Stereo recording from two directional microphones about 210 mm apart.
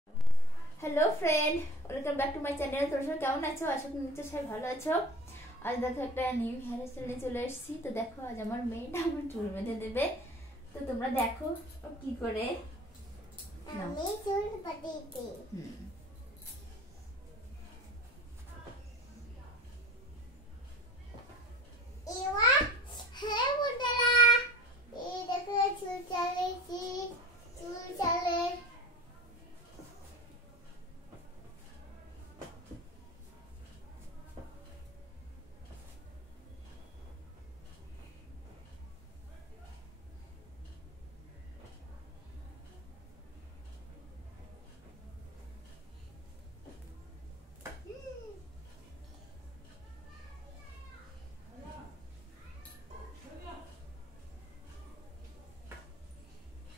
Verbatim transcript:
Hello friend, welcome back to my channel. তোমরা সবাই কেমন আছো? আশা করি নিশ্চয়ই সবাই ভালো আছো। আজ দেখো একটা নিউ হেয়ার স্টাইল নিয়ে চলে এসেছি। তো দেখো আজ আমার মেয়েটা আমার চুল বেঁধে দেবে। তো তোমরা দেখো ও কি করে। আমি চুল বেঁধে দিই। হুম এওয়া হ্যাঁ বন্ধুরা, এই দেখো চুল চালাচ্ছি, চুল চালে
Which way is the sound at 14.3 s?
20° left (ahead or behind).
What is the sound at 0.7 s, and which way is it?
A woman's voice, 15° left (ahead or behind).